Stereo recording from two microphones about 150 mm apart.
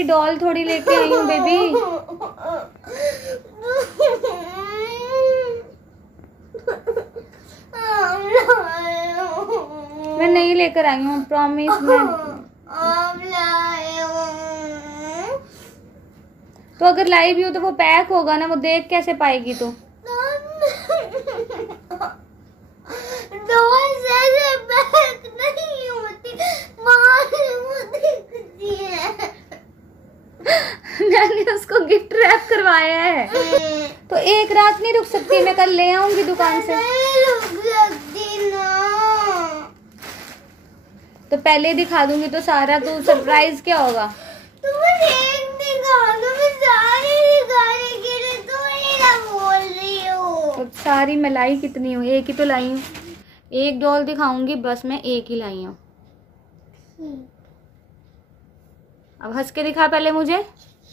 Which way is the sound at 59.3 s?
10° right (ahead or behind).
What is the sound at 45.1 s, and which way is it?
Child singing, 20° right (ahead or behind).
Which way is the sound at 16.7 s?
5° right (ahead or behind).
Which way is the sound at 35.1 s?
10° right (ahead or behind).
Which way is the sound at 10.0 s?
10° right (ahead or behind).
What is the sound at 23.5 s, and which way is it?
Child singing, 20° right (ahead or behind).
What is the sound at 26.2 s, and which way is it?
Baby cry, 25° right (ahead or behind).